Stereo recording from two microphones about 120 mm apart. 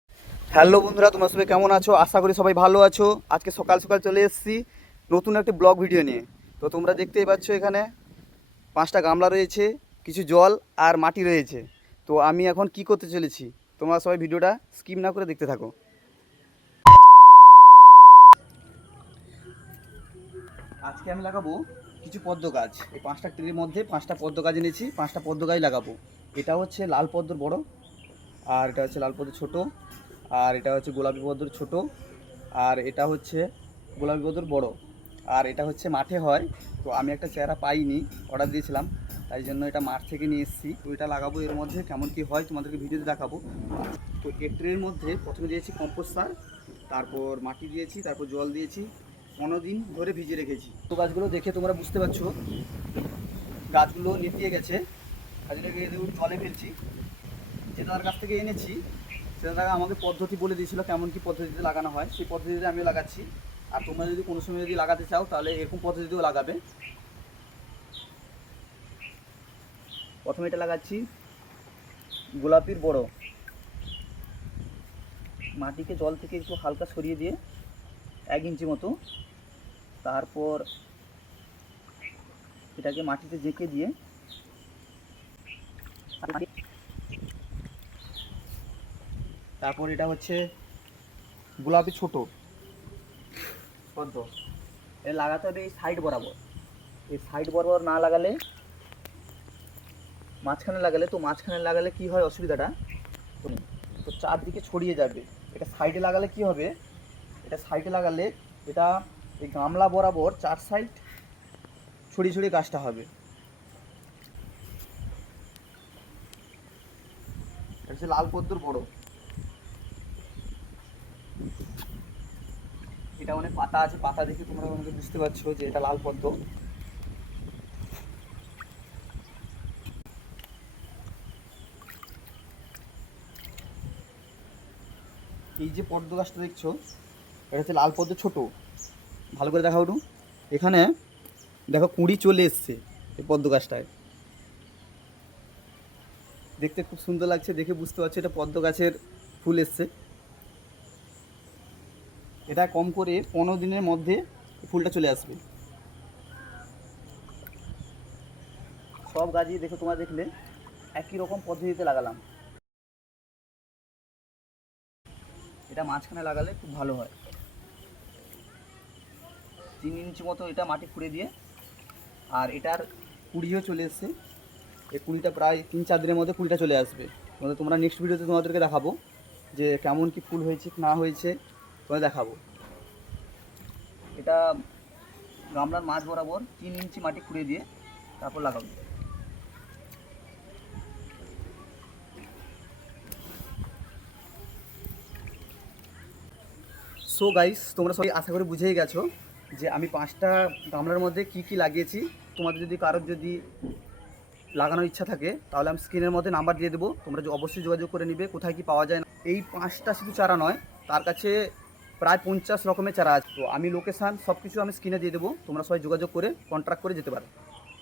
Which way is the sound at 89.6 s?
65° right (ahead or behind).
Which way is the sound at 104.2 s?
35° right (ahead or behind).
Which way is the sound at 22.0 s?
45° right (ahead or behind).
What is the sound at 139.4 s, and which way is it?
Speech, 40° right (ahead or behind).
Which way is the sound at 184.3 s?
15° left (ahead or behind).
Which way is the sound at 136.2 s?
50° right (ahead or behind).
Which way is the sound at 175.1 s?
50° right (ahead or behind).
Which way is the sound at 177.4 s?
45° right (ahead or behind).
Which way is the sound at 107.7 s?
35° right (ahead or behind).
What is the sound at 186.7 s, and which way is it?
Speech, 10° left (ahead or behind).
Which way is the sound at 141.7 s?
70° right (ahead or behind).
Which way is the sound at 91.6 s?
45° right (ahead or behind).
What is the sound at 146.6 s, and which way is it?
Speech, 35° right (ahead or behind).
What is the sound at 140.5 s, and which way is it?
Speech, 50° right (ahead or behind).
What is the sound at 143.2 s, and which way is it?
Speech, 75° right (ahead or behind).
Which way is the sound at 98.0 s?
15° left (ahead or behind).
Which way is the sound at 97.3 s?
Centre (ahead or behind).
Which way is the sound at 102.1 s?
30° right (ahead or behind).